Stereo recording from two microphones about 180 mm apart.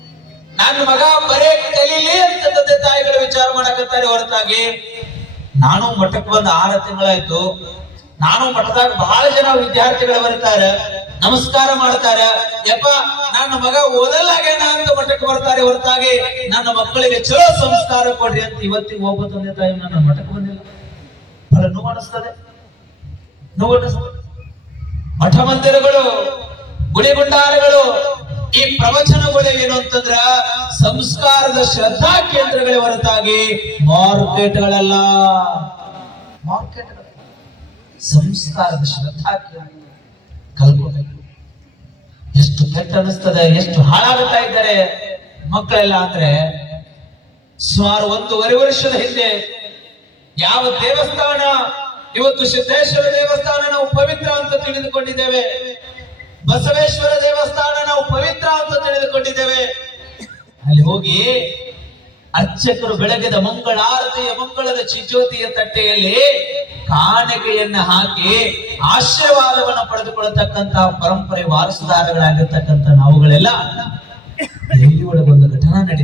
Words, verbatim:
ನನ್ನ ಮಗ ಬರೇ ಕಲೀಲಿ ಅಂತ ತಂದೆ ತಾಯಿಗಳು ವಿಚಾರ ಮಾಡಕತ್ತಾರೆ ಹೊರತಾಗಿ ನಾನು ಮಠಕ್ಕೆ ಬಂದ ಆರು ತಿಂಗಳಾಯ್ತು. ನಾನು ಮಠದಾಗ ಬಹಳ ಜನ ವಿದ್ಯಾರ್ಥಿಗಳು ಬರ್ತಾರೆ, ನಮಸ್ಕಾರ ಮಾಡ್ತಾರೆ, ಯಪ್ಪ ನನ್ನ ಮಗ ಓದಲಾಗ್ಯಾನ ಅಂತ ಮಠಕ್ಕೆ ಬರ್ತಾರೆ ಹೊರತಾಗಿ ನನ್ನ ಮಕ್ಕಳಿಗೆ ಚಲೋ ಸಂಸ್ಕಾರ ಕೊಡ್ರಿ ಅಂತ ಇವತ್ತಿಗೆ ಒಬ್ಬ ತಂದೆ ತಾಯಿ ನನ್ನ ಮಠಕ್ಕೆ ಬಂದಿಲ್ಲ. ಬಹಳ ನೋವು ಅನಿಸ್ತದೆ, ನೋವು ಅನಿಸ್ತದೆ. ಮಠ ಮಂದಿರಗಳು, ಗುಡಿ ಗುಂಡಾರಗಳು, ಈ ಪ್ರವಚನಗಳು ಏನು ಅಂತಂದ್ರ ಸಂಸ್ಕಾರದ ಶ್ರದ್ಧಾ ಕೇಂದ್ರಗಳೇ ಹೊರತಾಗಿ ಮಾರ್ಕೆಟ್ಗಳಲ್ಲ. ಮಾರ್ಕೆಟ್ಗಳು ಸಂಸ್ಕಾರದ ಶ್ರದ್ಧಾ ಕೇಂದ್ರ ಕಲ್ಕೊಬೇಕು. ಎಷ್ಟು ಕೆಟ್ಟ ಅನಿಸ್ತದೆ, ಎಷ್ಟು ಹಾಳಾಗುತ್ತಾ ಇದ್ದಾರೆ ಮಕ್ಕಳೆಲ್ಲ ಅಂದ್ರೆ. ಸುಮಾರು ಒಂದೂವರೆ ವರ್ಷದ ಹಿಂದೆ ಯಾವ ದೇವಸ್ಥಾನ ಇವತ್ತು ಸಿದ್ದೇಶ್ವರ ದೇವಸ್ಥಾನ ನಾವು ಪವಿತ್ರ ಅಂತ ತಿಳಿದುಕೊಂಡಿದ್ದೇವೆ, ಬಸವೇಶ್ವರ ದೇವಸ್ಥಾನ ನಾವು ಪವಿತ್ರ ಅಂತ ತಿಳಿದುಕೊಂಡಿದ್ದೇವೆ, ಅಲ್ಲಿ ಹೋಗಿ ಅರ್ಚಕರು ಬೆಳಗಿದ ಮಂಗಳಾರತಿಯ ಮಂಗಳದ ಚಿಜ್ಯೋತಿಯ ತಟ್ಟೆಯಲ್ಲಿ ಕಾಣಿಕೆಯನ್ನ ಹಾಕಿ ಆಶೀರ್ವಾದವನ್ನು ಪಡೆದುಕೊಳ್ಳತಕ್ಕಂತಹ ಪರಂಪರೆ ವಾರಸುದಾರಗಳಾಗಿರ್ತಕ್ಕಂಥ ನಾವುಗಳೆಲ್ಲ ದೇವಿ ಒಳಗೊಂದು ಘಟನಾ ನಡೀತು.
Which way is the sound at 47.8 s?
40° right (ahead or behind).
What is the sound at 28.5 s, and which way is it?
Speech, 25° right (ahead or behind).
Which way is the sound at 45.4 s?
35° right (ahead or behind).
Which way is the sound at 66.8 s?
30° right (ahead or behind).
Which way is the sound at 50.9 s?
35° right (ahead or behind).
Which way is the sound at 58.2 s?
15° right (ahead or behind).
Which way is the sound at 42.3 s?
25° right (ahead or behind).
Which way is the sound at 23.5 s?
35° right (ahead or behind).